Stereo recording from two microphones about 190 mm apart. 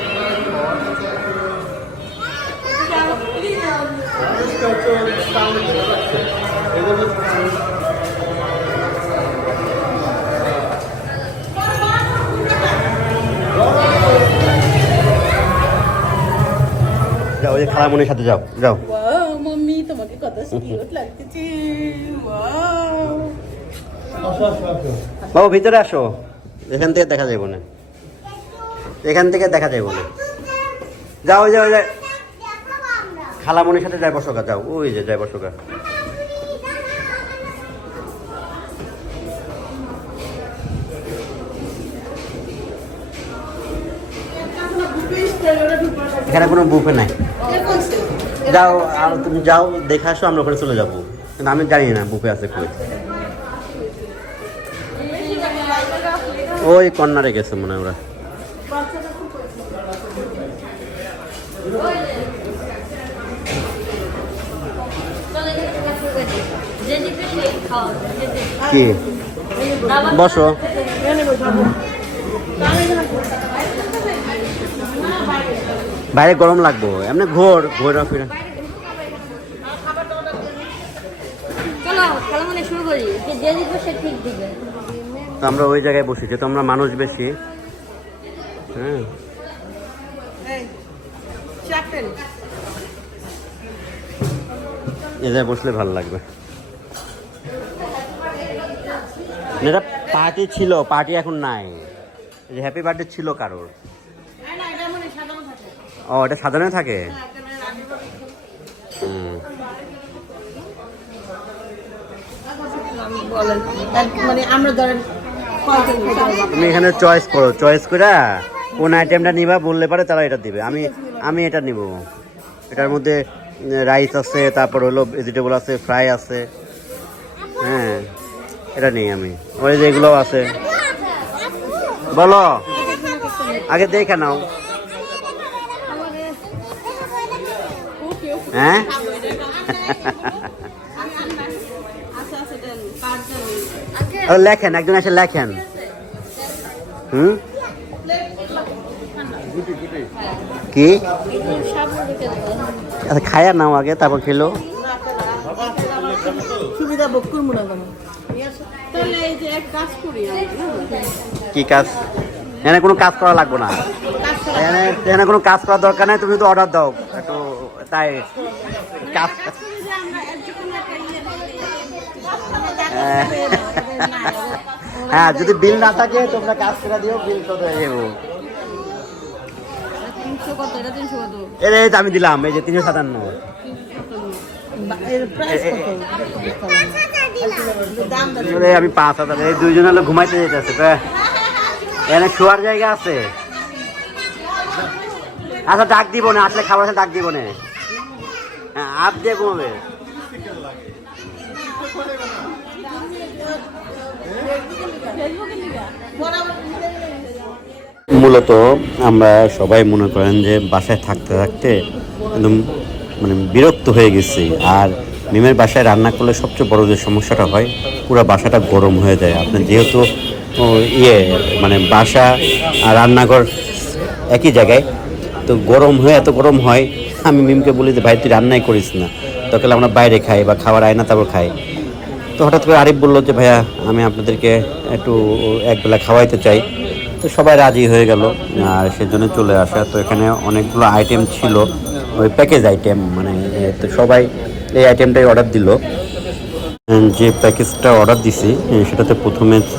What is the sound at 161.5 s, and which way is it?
A man's voice, 5° right (ahead or behind).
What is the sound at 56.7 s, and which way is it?
Speech, 25° right (ahead or behind).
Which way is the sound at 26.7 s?
30° right (ahead or behind).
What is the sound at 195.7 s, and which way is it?
A man's voice, 10° right (ahead or behind).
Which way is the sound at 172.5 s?
10° right (ahead or behind).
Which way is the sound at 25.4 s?
10° right (ahead or behind).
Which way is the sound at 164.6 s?
20° right (ahead or behind).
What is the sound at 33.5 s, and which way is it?
A man's voice, 5° right (ahead or behind).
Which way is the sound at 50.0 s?
25° right (ahead or behind).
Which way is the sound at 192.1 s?
10° right (ahead or behind).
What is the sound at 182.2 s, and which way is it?
A man's voice, 5° left (ahead or behind).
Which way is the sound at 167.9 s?
10° right (ahead or behind).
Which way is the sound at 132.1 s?
10° right (ahead or behind).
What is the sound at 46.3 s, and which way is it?
A man's voice, 15° right (ahead or behind).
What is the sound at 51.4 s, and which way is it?
A man's voice, 15° right (ahead or behind).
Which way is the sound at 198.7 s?
10° right (ahead or behind).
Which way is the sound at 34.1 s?
20° right (ahead or behind).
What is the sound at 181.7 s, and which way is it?
A man's voice, 20° right (ahead or behind).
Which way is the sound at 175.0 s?
15° right (ahead or behind).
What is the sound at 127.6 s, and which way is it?
Speech, 15° right (ahead or behind).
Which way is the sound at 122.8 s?
15° right (ahead or behind).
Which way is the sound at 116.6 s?
15° right (ahead or behind).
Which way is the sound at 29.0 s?
15° right (ahead or behind).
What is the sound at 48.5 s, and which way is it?
A man's voice, 15° right (ahead or behind).